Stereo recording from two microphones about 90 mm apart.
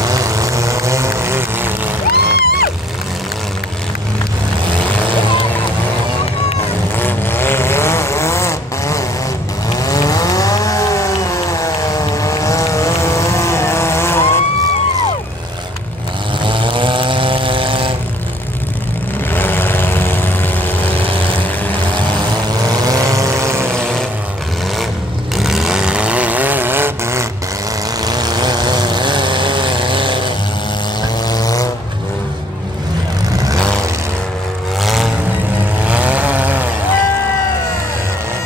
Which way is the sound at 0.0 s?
40° right (ahead or behind).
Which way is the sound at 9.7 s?
40° left (ahead or behind).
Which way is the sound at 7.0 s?
25° left (ahead or behind).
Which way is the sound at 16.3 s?
65° right (ahead or behind).